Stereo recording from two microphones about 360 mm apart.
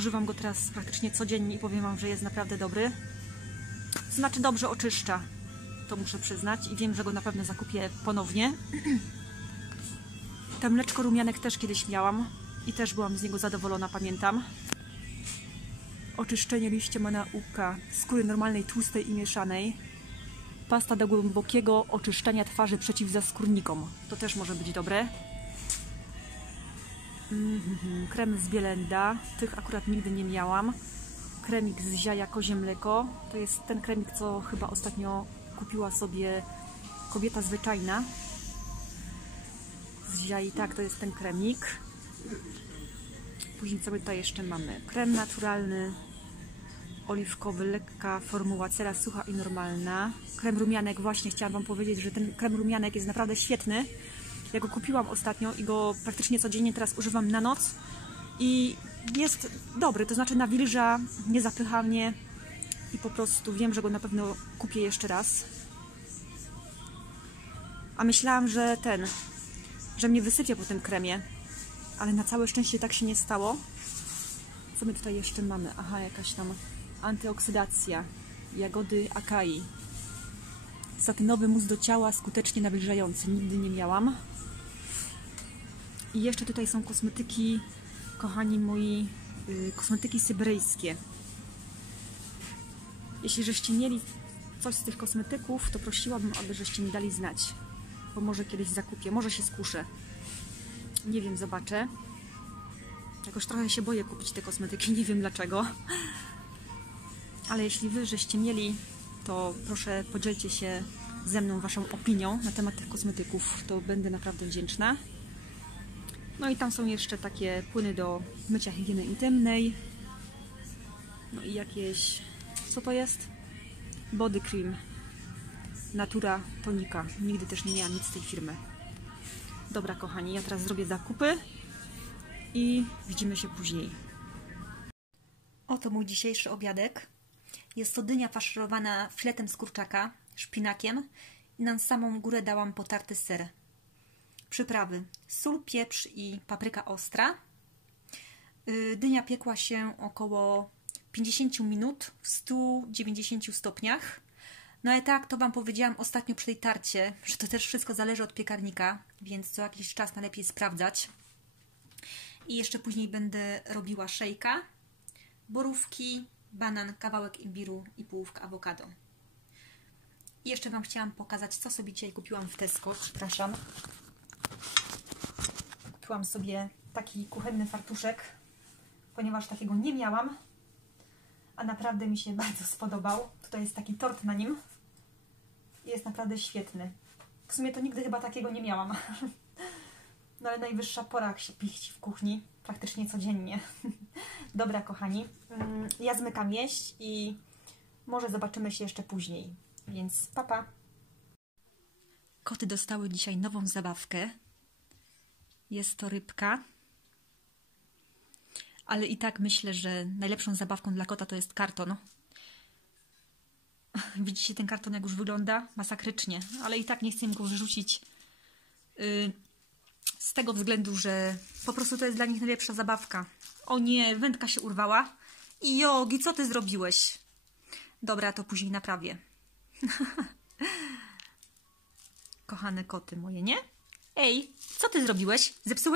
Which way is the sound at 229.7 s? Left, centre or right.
Centre.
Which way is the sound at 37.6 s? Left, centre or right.
Centre.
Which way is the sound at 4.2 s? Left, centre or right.
Centre.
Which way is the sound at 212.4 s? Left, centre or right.
Centre.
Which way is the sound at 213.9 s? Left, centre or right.
Centre.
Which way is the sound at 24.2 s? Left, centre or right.
Centre.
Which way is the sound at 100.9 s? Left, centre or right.
Centre.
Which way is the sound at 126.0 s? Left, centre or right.
Centre.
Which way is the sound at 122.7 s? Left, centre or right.
Centre.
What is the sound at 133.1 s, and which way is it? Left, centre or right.
A woman's voice, centre.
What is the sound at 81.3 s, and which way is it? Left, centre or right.
Speech, centre.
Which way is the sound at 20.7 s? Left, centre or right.
Right.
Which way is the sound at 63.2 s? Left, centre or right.
Centre.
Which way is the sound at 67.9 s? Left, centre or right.
Centre.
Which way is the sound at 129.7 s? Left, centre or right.
Centre.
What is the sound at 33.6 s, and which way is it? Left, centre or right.
Speech, centre.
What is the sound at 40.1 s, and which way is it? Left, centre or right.
Speech, centre.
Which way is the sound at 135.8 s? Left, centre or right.
Right.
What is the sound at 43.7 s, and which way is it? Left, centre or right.
Speech, centre.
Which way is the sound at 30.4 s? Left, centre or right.
Centre.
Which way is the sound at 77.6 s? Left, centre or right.
Centre.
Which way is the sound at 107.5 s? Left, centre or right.
Centre.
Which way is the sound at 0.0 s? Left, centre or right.
Centre.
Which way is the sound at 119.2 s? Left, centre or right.
Centre.